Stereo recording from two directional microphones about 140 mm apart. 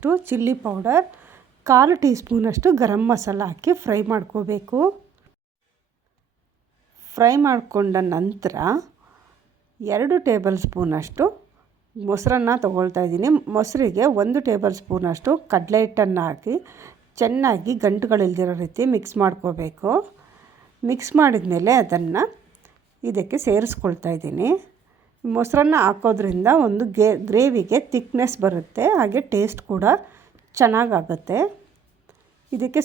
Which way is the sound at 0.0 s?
15° right (ahead or behind).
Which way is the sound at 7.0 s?
25° right (ahead or behind).